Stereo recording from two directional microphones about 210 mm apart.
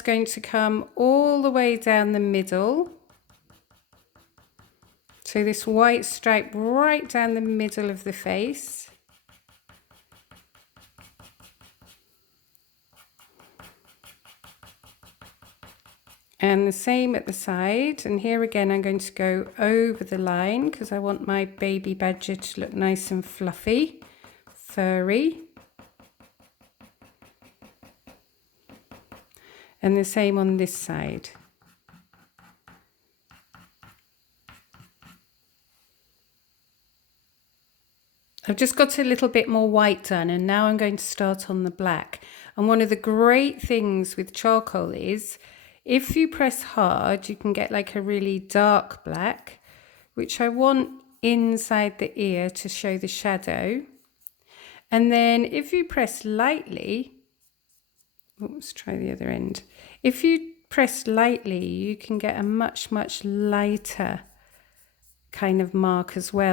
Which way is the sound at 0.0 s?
35° left (ahead or behind).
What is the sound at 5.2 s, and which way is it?
Speech, 35° left (ahead or behind).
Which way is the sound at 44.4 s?
40° left (ahead or behind).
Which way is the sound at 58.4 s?
40° left (ahead or behind).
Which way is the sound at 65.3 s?
35° left (ahead or behind).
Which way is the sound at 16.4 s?
35° left (ahead or behind).